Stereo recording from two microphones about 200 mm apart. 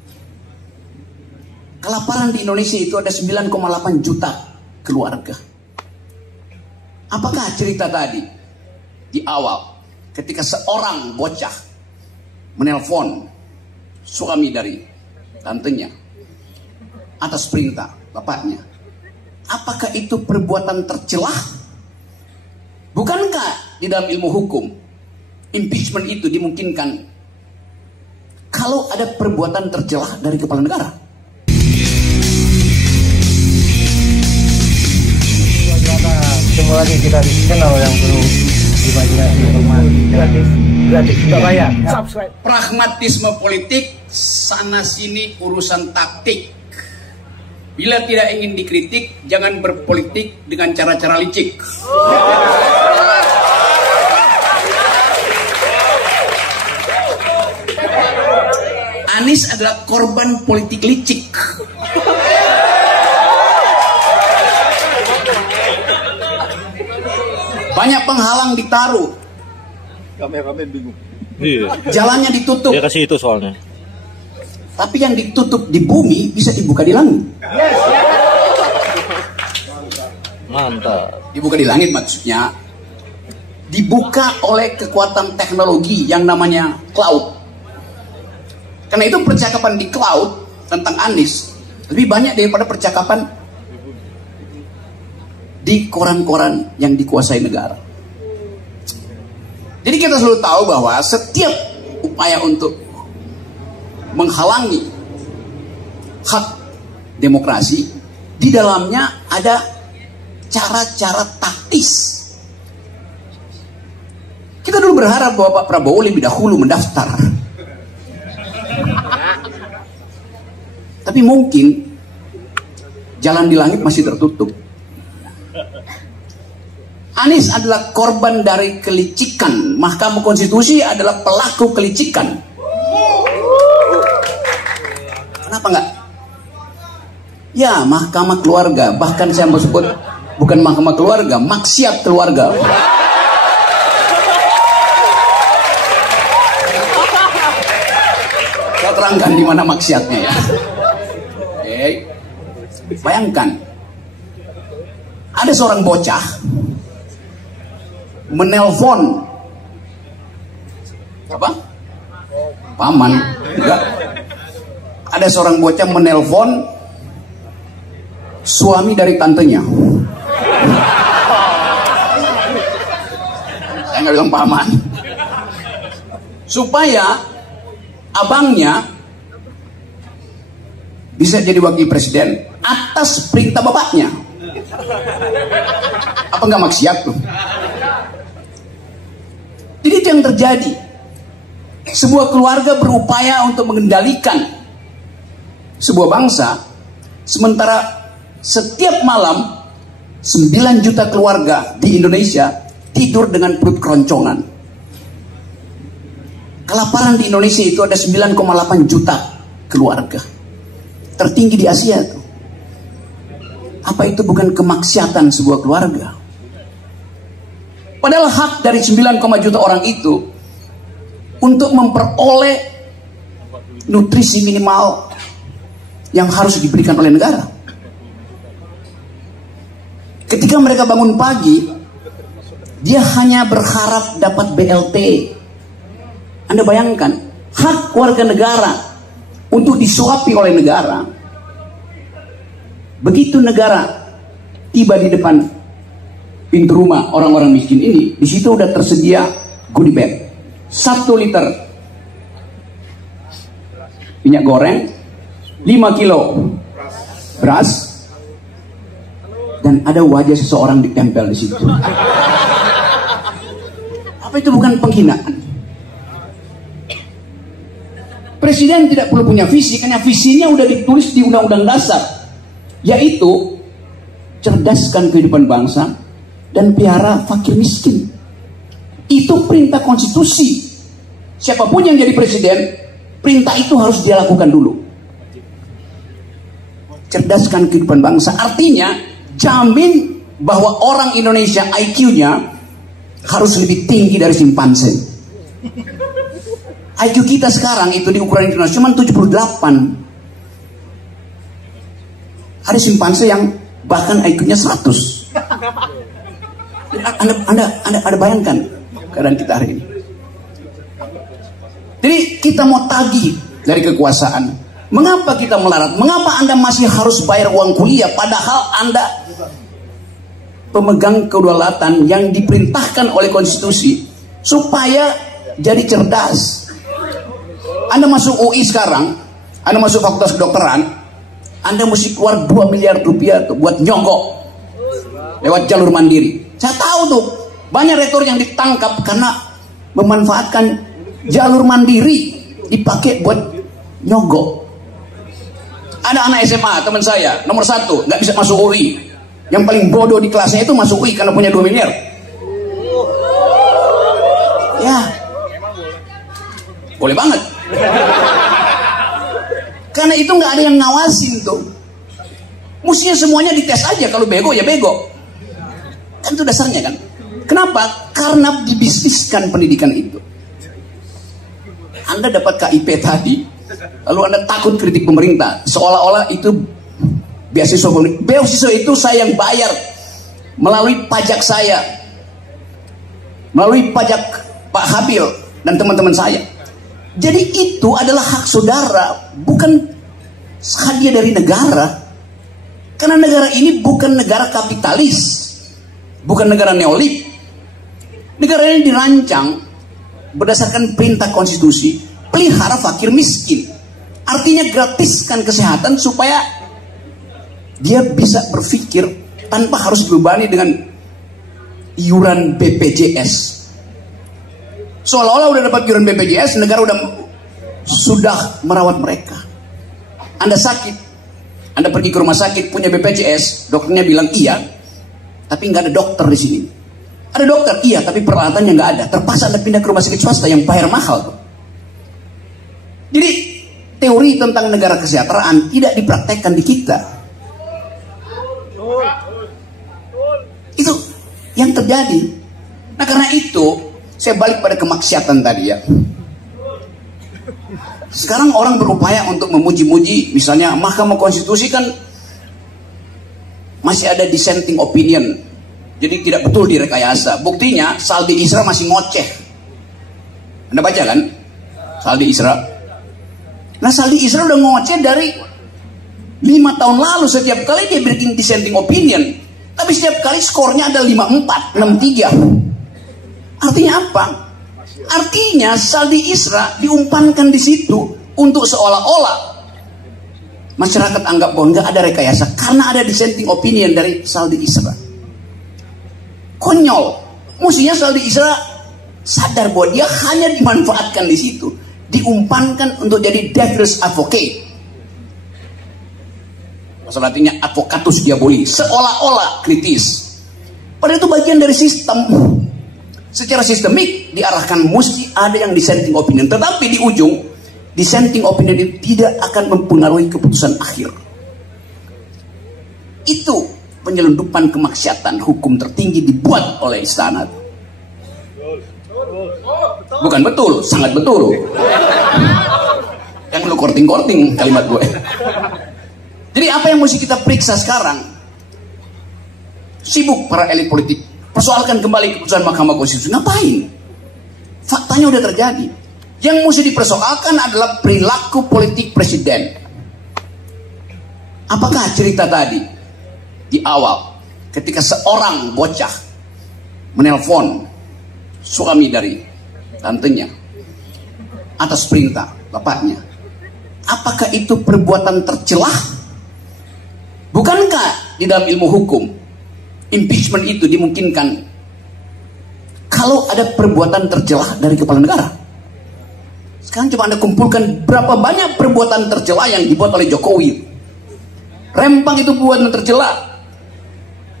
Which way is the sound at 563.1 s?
15° right (ahead or behind).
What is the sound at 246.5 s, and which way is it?
A man's voice, 15° right (ahead or behind).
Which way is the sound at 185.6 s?
25° left (ahead or behind).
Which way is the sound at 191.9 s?
15° right (ahead or behind).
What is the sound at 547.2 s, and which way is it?
A woman's voice, 15° right (ahead or behind).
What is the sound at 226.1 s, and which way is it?
A man's voice, 15° right (ahead or behind).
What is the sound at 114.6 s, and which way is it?
Speech, 15° right (ahead or behind).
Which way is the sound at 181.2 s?
15° right (ahead or behind).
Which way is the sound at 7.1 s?
15° right (ahead or behind).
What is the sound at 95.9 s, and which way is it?
Speech, 15° right (ahead or behind).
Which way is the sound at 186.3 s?
15° right (ahead or behind).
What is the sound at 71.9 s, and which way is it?
Speech, 15° right (ahead or behind).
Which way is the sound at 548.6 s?
15° right (ahead or behind).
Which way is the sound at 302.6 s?
15° right (ahead or behind).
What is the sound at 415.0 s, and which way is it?
A man's voice, 15° right (ahead or behind).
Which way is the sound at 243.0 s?
10° right (ahead or behind).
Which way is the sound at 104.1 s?
15° right (ahead or behind).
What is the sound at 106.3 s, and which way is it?
A woman's voice, 15° right (ahead or behind).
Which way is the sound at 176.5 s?
20° right (ahead or behind).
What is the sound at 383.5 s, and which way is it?
Speech, 15° right (ahead or behind).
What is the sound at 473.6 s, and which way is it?
A woman's voice, 15° right (ahead or behind).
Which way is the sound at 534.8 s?
15° right (ahead or behind).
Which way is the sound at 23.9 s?
15° right (ahead or behind).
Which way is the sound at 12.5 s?
15° right (ahead or behind).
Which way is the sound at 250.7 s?
10° right (ahead or behind).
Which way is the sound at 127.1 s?
15° right (ahead or behind).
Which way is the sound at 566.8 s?
15° right (ahead or behind).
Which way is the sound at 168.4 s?
15° right (ahead or behind).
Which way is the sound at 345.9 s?
15° right (ahead or behind).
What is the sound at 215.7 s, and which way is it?
A man's voice, 15° right (ahead or behind).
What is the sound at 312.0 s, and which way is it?
A woman's voice, 15° right (ahead or behind).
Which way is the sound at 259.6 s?
15° right (ahead or behind).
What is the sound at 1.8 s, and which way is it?
A man's voice, 15° right (ahead or behind).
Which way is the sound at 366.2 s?
15° right (ahead or behind).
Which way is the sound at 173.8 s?
15° right (ahead or behind).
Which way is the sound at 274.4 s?
25° right (ahead or behind).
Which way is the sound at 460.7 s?
15° right (ahead or behind).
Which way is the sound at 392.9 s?
15° right (ahead or behind).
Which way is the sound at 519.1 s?
60° left (ahead or behind).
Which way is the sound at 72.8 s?
35° left (ahead or behind).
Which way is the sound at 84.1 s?
15° right (ahead or behind).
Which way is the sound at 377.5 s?
15° right (ahead or behind).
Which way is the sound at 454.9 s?
15° right (ahead or behind).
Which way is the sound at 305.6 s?
30° left (ahead or behind).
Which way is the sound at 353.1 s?
50° left (ahead or behind).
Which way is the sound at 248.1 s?
10° right (ahead or behind).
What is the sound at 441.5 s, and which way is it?
A man's voice, 15° right (ahead or behind).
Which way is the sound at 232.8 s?
15° right (ahead or behind).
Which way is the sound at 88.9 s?
15° right (ahead or behind).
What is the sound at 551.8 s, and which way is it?
Speech, 15° right (ahead or behind).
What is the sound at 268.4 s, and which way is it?
Speech, 25° right (ahead or behind).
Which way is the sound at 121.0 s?
15° right (ahead or behind).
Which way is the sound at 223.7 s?
15° right (ahead or behind).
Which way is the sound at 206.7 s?
15° right (ahead or behind).